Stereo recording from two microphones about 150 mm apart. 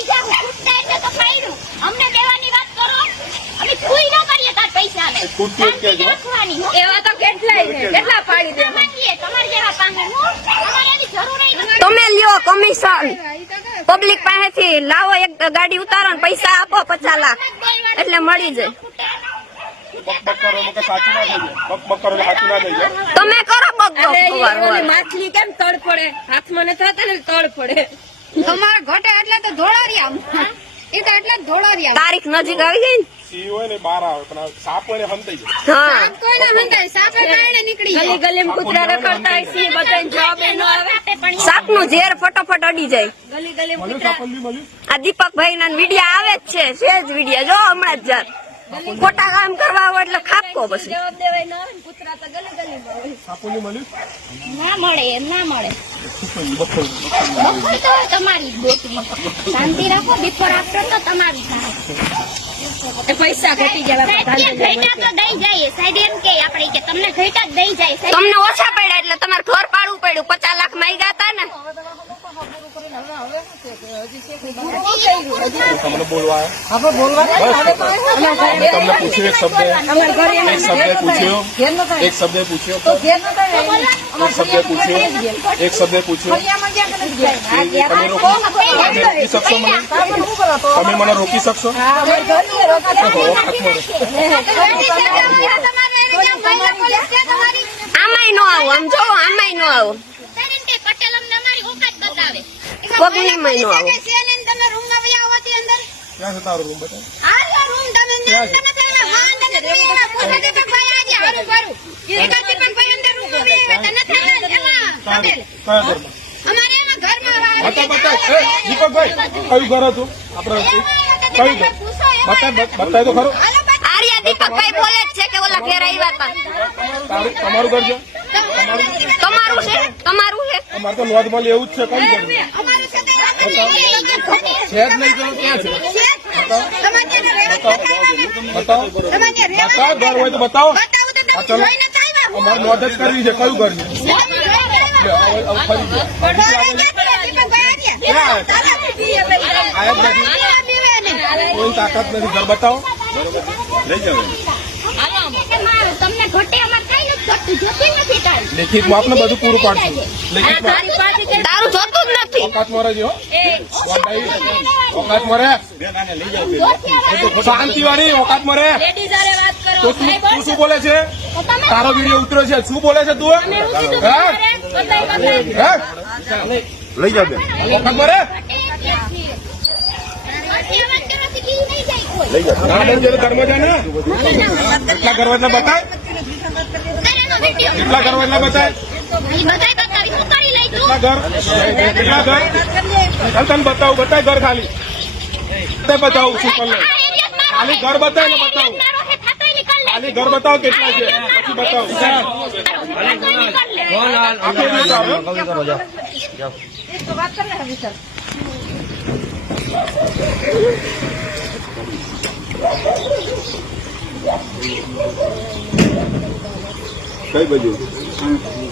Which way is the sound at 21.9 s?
10° right (ahead or behind).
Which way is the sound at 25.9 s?
65° left (ahead or behind).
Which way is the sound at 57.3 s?
40° right (ahead or behind).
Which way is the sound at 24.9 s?
35° left (ahead or behind).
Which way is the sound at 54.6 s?
55° right (ahead or behind).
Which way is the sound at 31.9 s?
Centre (ahead or behind).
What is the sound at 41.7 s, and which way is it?
Speech, 10° right (ahead or behind).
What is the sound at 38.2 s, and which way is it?
A woman's voice, 30° left (ahead or behind).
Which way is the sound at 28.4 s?
20° right (ahead or behind).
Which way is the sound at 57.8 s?
60° right (ahead or behind).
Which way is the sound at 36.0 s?
90° right.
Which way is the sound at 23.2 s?
5° right (ahead or behind).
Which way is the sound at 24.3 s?
Centre (ahead or behind).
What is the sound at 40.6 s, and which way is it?
Speech, 35° right (ahead or behind).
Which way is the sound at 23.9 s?
25° left (ahead or behind).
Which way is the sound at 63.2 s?
80° right.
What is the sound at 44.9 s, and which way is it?
A woman's voice, 10° right (ahead or behind).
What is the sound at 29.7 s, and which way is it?
A woman's voice, 55° right (ahead or behind).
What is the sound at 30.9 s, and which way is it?
A woman's voice, 70° right (ahead or behind).